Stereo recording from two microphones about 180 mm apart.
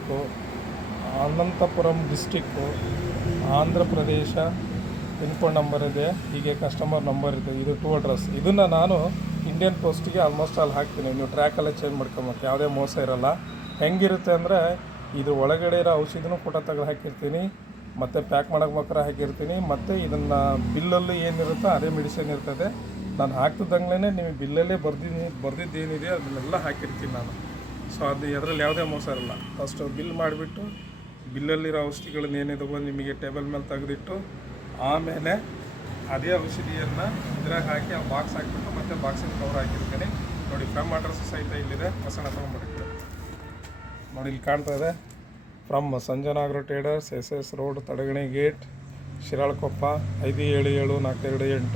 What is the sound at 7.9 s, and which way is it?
Speech, 20° right (ahead or behind).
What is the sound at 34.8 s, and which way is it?
Speech, 5° left (ahead or behind).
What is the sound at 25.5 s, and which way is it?
A man's voice, 10° right (ahead or behind).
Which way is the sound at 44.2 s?
5° right (ahead or behind).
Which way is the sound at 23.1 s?
20° right (ahead or behind).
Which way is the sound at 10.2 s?
20° right (ahead or behind).